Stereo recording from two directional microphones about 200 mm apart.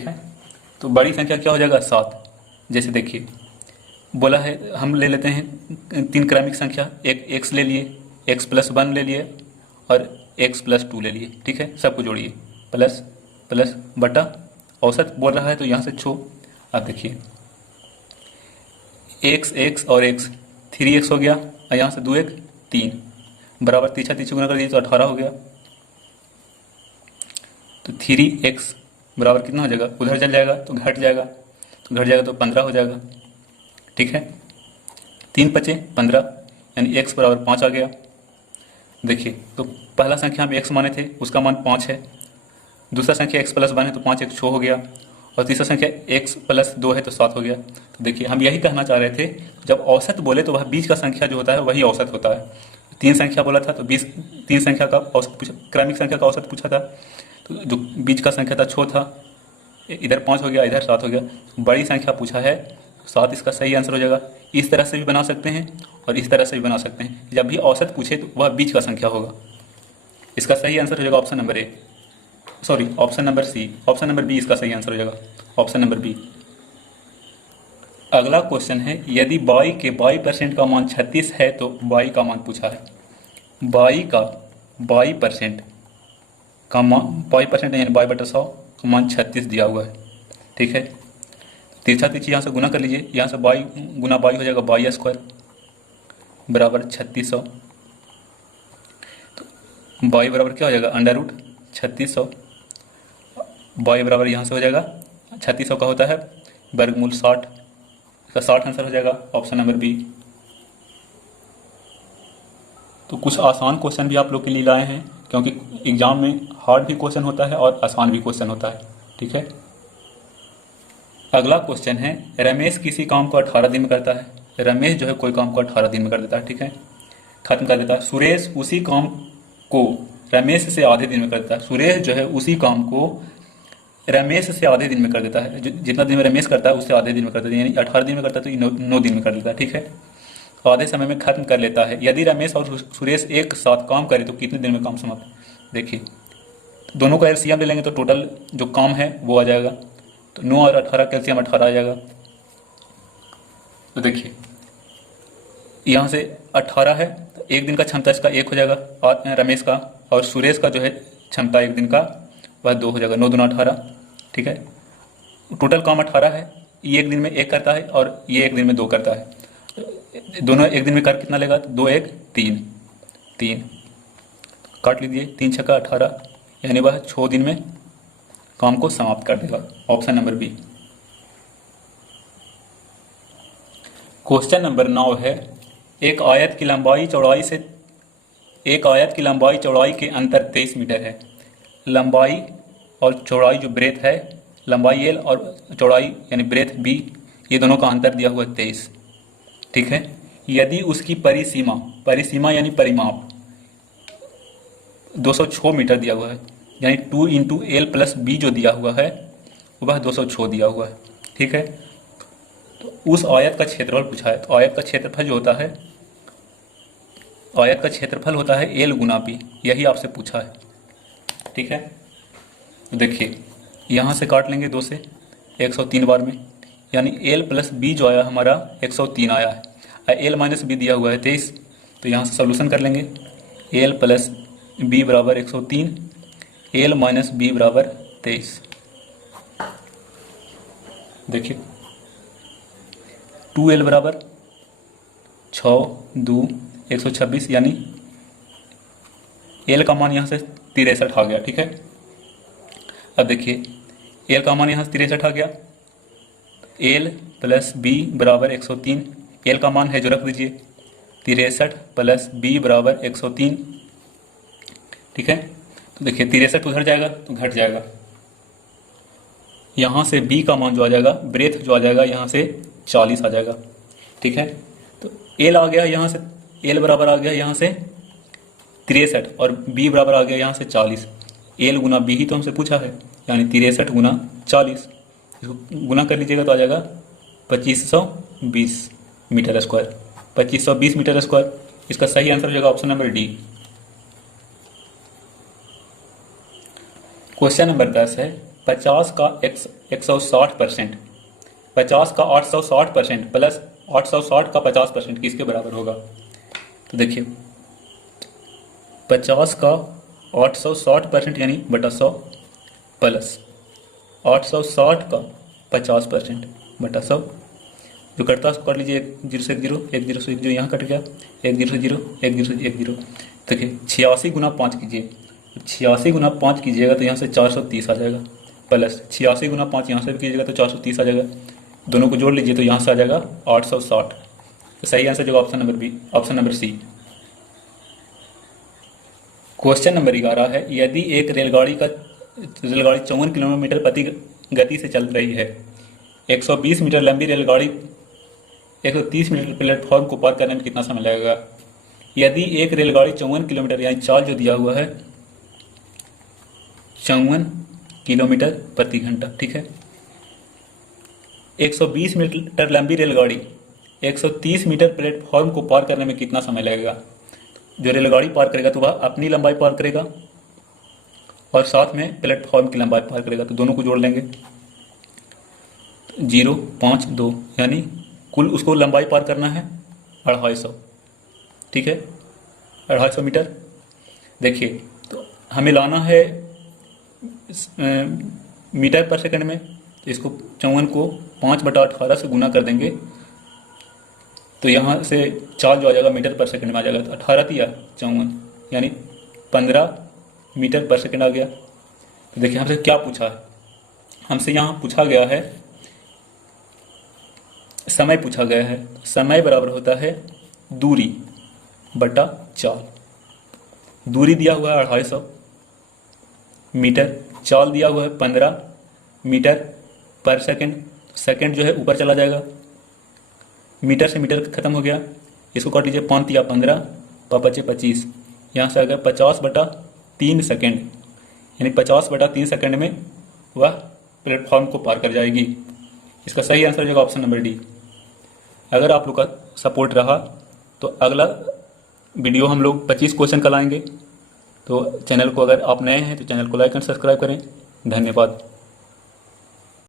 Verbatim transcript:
है तो बड़ी संख्या क्या हो जाएगा सात। जैसे देखिए बोला है हम ले लेते हैं तीन क्रमिक संख्या, एक एक्स ले लिए, एक्स प्लस वन ले लिए और एक्स प्लस टू ले लिए। ठीक है, सबको जोड़िए प्लस प्लस बटा औसत बोल रहा है तो यहाँ से छो। अब देखिए एक्स एक्स और एक्स थ्री एक्स हो गया और यहाँ से दो एक तीन बराबर तीछा तीछा गुना कर दिए तो अठारह हो गया। तो थ्री एक्स बराबर कितना हो जाएगा, उधर चल जाएगा तो घट जाएगा, तो घट जाएगा तो पंद्रह हो जाएगा। ठीक है, तीन पचे पंद्रह यानी एक्स बराबर पाँच आ गया। देखिए तो पहला संख्या हम एक्स माने थे उसका मान पाँच है, दूसरा संख्या एक्स प्लस वन है तो पाँच एक छः हो गया और तीसरा संख्या एक्स प्लस दो है तो सात हो गया। तो देखिए हम यही कहना चाह रहे थे, जब औसत बोले तो वह बीच का संख्या जो होता है वही औसत होता है। तीन संख्या बोला था तो बीस तीन संख्या का औसत पूछा, क्रमिक संख्या का औसत पूछा था तो जो बीच का संख्या था छः था, इधर पाँच हो गया इधर सात हो गया। बड़ी संख्या पूछा है तो सात इसका सही आंसर हो जाएगा। इस तरह से भी बना सकते हैं और इस तरह से भी बना सकते हैं। जब भी औसत पूछे तो वह बीच का संख्या होगा। इसका सही आंसर हो जाएगा option number A, sorry option number C, option number B इसका सही आंसर हो जाएगा, ऑप्शन नंबर बी। अगला क्वेश्चन है, यदि बाई के बाई परसेंट का मान छत्तीस है तो बाई का मान पूछा है। बाई का बाई परसेंट का मान बाई परसेंट यानी बाई बटा सौ का मान छत्तीस दिया हुआ है। ठीक है, तिरछा तिरछी यहाँ से गुना कर लीजिए, यहाँ से बाई गुना बाई हो जाएगा बाई स्क्वायर बराबर छत्तीस सौ। तो बाई बराबर क्या हो जाएगा अंडर रूट छत्तीस सौ, बाई बराबर यहाँ से हो जाएगा छत्तीस सौ का होता है वर्गमूल साठ, इसका साठ आंसर हो जाएगा ऑप्शन नंबर बी। तो कुछ आसान क्वेश्चन भी आप लोग के लिए लाए हैं क्योंकि एग्जाम में हार्ड भी क्वेश्चन होता है और आसान भी क्वेश्चन होता है। ठीक है, अगला क्वेश्चन है, रमेश किसी काम को अठारह दिन में करता है। रमेश जो है कोई काम को अठारह दिन में कर देता है। ठीक है, खत्म कर देता है। सुरेश उसी काम को रमेश से आधे दिन में कर देता है। सुरेश जो है उसी काम को रमेश से आधे दिन में कर देता है। जितना दिन में रमेश करता है उससे आधे दिन में कर देता है, यानी अठारह दिन में करता है तो ये नौ, नौ दिन में कर देता है। ठीक है, आधे समय में खत्म कर लेता है। यदि रमेश और सुरेश एक साथ काम करे तो कितने दिन में काम समाप्त। देखिए दोनों का एलसीएम ले लेंगे तो टोटल जो काम है वो आ जाएगा, तो नौ और अठारह का एलसीएम अठारह आ जाएगा। तो देखिए यहाँ से अठारह है तो एक दिन का क्षमता इसका एक हो जाएगा रमेश का, और सुरेश का जो है क्षमता एक दिन का वह दो हो जाएगा, नौ दूना अठारह। ठीक है, टोटल काम अठारह है, ये एक दिन में एक करता है और ये एक दिन में दो करता है। दोनों एक दिन में कर कितना लेगा, तो दो एक तीन, तीन काट लीजिए, तीन छक्का अठारह, यानी वह छः दिन में काम को समाप्त कर देगा, option number B. Question number नौ है, एक आयत की लंबाई चौड़ाई से एक आयत की लंबाई चौड़ाई के अंतर तेईस मीटर है। लंबाई और चौड़ाई जो ब्रेथ है, लंबाई एल और चौड़ाई यानी ब्रेथ बी, ये दोनों का अंतर दिया हुआ है तेईस। ठीक है, यदि उसकी परिसीमा परिसीमा यानी परिमाप दो सौ छः मीटर दिया हुआ है, यानी two into L plus B जो दिया हुआ है वह दो सौ छः दिया हुआ है। ठीक है, तो उस आयत का क्षेत्रफल पूछा है। तो आयत का क्षेत्रफल जो होता है, आयत का क्षेत्रफल होता है एल गुना बी, यही आपसे पूछा है। ठीक है, तो देखिए यहाँ से काट लेंगे दो से एक सौ तीन बार में, यानी एल प्लस बी जो आया हमारा एक सौ तीन आया है, एल माइनस बी दिया हुआ है तेईस, तो यहाँ से सोल्यूशन कर लेंगे। एल प्लस बी बराबर एक सौ तीन, एल माइनस बी बराबर तेईस। देखिए टू एल बराबर छः दो एक सौ छब्बीस, यानी एल का मान यहाँ से तिरसठ आ गया। ठीक है, अब देखिए एल का मान यहाँ से तिरसठ आ गया, एल प्लस बी बराबर एक सौ तीन, एल का मान है जो रख दीजिए, तिरसठ प्लस बी बराबर एक सौ तीन। ठीक है, तो देखिए तिरसठ उधर जाएगा तो घट जाएगा, यहाँ से बी का मान जो आ जाएगा, ब्रेथ जो आ जाएगा यहाँ से चालीस आ जाएगा। ठीक है, तो एल आ गया यहाँ से, एल बराबर आ गया यहाँ से तिरसठ और बी बराबर आ गया यहाँ से चालीस। एल गुना बी ही तो हमसे पूछा है, यानी तिरसठ गुना चालीस, इसको गुना कर लीजिएगा तो आ जाएगा पच्चीस सौ बीस मीटर स्क्वायर, पच्चीस सौ बीस मीटर स्क्वायर। इसका सही आंसर हो जाएगा option number D. Question number दस है, पचास का एक सौ साठ परसेंट, पचास का आठ सौ साठ परसेंट प्लस आठ सौ साठ का पचास परसेंट किसके बराबर होगा? तो देखिए पचास का आठ सौ साठ परसेंट यानी बटा सौ प्लस आठ सौ साठ का पचास परसेंट बटा सौ, जो कटता है उसको कर लीजिए, एक जीरो से एक जीरो, एक जीरो से एक जीरो यहाँ कट गया, एक जीरो से जीरो, एक जीरो से एक जीरो। देखिए छियासी गुना पाँच कीजिए, छियासी गुना पाँच कीजिएगा तो यहाँ से चार सौ तीस आ जाएगा, प्लस छियासी गुना पाँच यहाँ से भी कीजिएगा तो चार सौ तीस आ जाएगा, दोनों को जोड़ लीजिए तो यहाँ से आ जाएगा आठ सौ साठ। तो सही आंसर जो option number B, option number C. Question number ग्यारह है, यदि एक रेलगाड़ी का रेलगाड़ी चौवन किलोमीटर प्रति गति से चल रही है, एक सौ बीस मीटर लंबी रेलगाड़ी एक सौ तीस मीटर प्लेटफॉर्म को पार करने में कितना समय लगेगा? यदि एक रेलगाड़ी चौवन किलोमीटर यानी चाल जो दिया हुआ है चौवन किलोमीटर प्रति घंटा, ठीक है, एक सौ बीस मीटर लंबी रेलगाड़ी एक सौ तीस मीटर प्लेटफॉर्म को पार करने में कितना समय लगेगा? जो रेलगाड़ी पार करेगा तो वह अपनी लंबाई पार करेगा और साथ में प्लेटफॉर्म की लंबाई पार करेगा, तो दोनों को जोड़ लेंगे, जीरो पाँच दो, यानी कुल उसको लंबाई पार करना है अढ़ाई सौ, ठीक है, अढ़ाई सौ मीटर। देखिए तो हमें लाना है मीटर पर सेकंड में, तो इसको चौवन को पाँच बटा अठारह से गुना कर देंगे तो यहाँ से चाल जो आ जाएगा मीटर पर सेकंड में आ जाएगा, तो अठारह दिया चौवन यानी पंद्रह मीटर पर सेकंड आ गया। तो देखिए हमसे क्या पूछा है, हमसे यहाँ पूछा गया है समय पूछा गया है, समय बराबर होता है दूरी बटा चाल। दूरी दिया हुआ है अढ़ाई सौ मीटर, चाल दिया हुआ है पंद्रह मीटर पर सेकंड, सेकंड जो है ऊपर चला जाएगा, मीटर से मीटर खत्म हो गया, इसको काट लीजिए, पाँच या पंद्रह पचे पच्चीस, यहाँ से आ गया पचास बटा तीन सेकेंड, यानी पचास बटा तीन सेकेंड में वह प्लेटफॉर्म को पार कर जाएगी। इसका सही आंसर हो जाएगा ऑप्शन नंबर डी। अगर आप लोग का सपोर्ट रहा तो अगला वीडियो हम लोग पच्चीस क्वेश्चन का लाएंगे। तो चैनल को अगर आप नए हैं तो चैनल को लाइक एंड सब्सक्राइब करें। धन्यवाद।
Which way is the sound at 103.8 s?
45° right (ahead or behind).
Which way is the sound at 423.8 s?
40° right (ahead or behind).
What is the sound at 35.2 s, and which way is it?
A man's voice, 45° right (ahead or behind).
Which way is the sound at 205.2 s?
50° right (ahead or behind).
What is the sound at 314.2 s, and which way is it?
A man's voice, 45° right (ahead or behind).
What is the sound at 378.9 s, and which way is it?
A man's voice, 40° right (ahead or behind).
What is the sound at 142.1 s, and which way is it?
Speech, 45° right (ahead or behind).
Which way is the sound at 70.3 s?
40° right (ahead or behind).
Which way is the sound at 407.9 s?
40° right (ahead or behind).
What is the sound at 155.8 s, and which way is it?
Speech, 45° right (ahead or behind).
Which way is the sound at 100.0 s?
50° right (ahead or behind).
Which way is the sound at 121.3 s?
40° right (ahead or behind).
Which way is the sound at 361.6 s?
45° right (ahead or behind).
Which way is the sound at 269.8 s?
35° right (ahead or behind).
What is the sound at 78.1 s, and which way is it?
A man's voice, 35° right (ahead or behind).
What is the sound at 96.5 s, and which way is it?
A man's voice, 45° right (ahead or behind).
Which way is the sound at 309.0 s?
45° right (ahead or behind).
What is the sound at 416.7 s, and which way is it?
A man's voice, 40° right (ahead or behind).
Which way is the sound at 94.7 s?
50° right (ahead or behind).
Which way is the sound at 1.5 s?
45° right (ahead or behind).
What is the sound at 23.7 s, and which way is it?
A man's voice, 45° right (ahead or behind).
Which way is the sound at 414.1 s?
40° right (ahead or behind).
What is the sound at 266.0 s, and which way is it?
A man's voice, 40° right (ahead or behind).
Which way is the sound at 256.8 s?
50° right (ahead or behind).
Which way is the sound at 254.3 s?
45° right (ahead or behind).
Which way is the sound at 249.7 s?
50° right (ahead or behind).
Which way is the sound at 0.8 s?
25° right (ahead or behind).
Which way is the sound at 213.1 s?
45° right (ahead or behind).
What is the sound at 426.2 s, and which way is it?
A man's voice, 40° right (ahead or behind).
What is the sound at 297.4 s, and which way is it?
Speech, 45° right (ahead or behind).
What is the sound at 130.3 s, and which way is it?
A man's voice, 45° right (ahead or behind).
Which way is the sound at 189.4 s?
45° right (ahead or behind).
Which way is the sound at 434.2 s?
40° right (ahead or behind).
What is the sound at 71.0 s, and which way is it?
A man's voice, 50° right (ahead or behind).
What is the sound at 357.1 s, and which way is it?
A man's voice, 45° right (ahead or behind).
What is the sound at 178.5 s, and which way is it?
A man's voice, 45° right (ahead or behind).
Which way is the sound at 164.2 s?
45° right (ahead or behind).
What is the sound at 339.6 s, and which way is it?
A man's voice, 45° right (ahead or behind).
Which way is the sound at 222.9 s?
40° right (ahead or behind).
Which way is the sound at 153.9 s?
20° right (ahead or behind).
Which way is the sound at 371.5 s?
45° right (ahead or behind).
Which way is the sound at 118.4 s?
20° right (ahead or behind).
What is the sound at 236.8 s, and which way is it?
Speech, 50° right (ahead or behind).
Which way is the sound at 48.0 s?
40° right (ahead or behind).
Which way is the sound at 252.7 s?
40° right (ahead or behind).